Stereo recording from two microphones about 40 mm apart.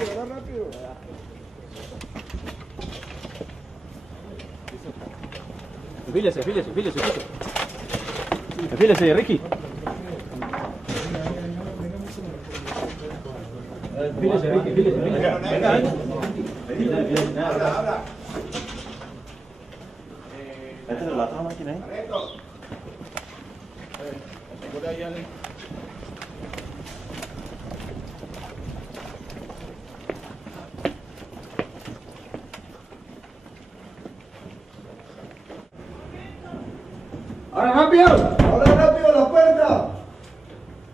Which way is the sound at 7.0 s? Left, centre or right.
Left.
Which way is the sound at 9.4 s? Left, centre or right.
Centre.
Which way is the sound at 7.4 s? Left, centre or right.
Centre.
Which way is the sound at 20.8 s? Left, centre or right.
Centre.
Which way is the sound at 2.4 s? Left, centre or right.
Centre.